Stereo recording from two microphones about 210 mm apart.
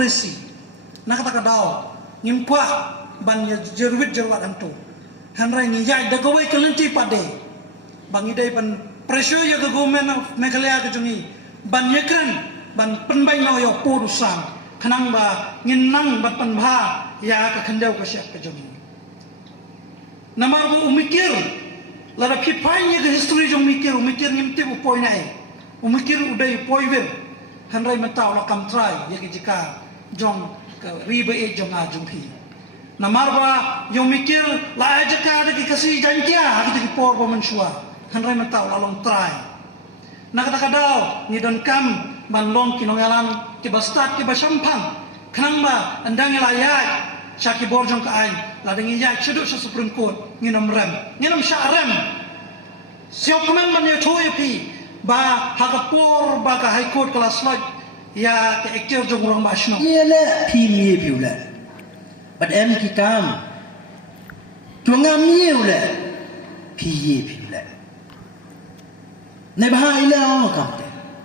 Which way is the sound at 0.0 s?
55° right (ahead or behind).